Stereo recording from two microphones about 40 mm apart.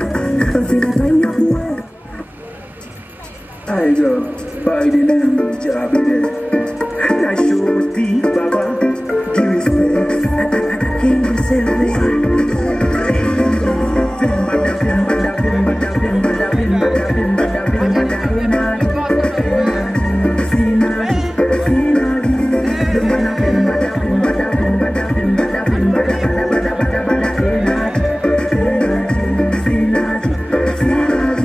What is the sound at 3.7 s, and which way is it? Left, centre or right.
Speech, left.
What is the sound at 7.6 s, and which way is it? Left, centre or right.
Speech, left.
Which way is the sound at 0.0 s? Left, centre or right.
Left.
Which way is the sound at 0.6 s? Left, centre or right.
Left.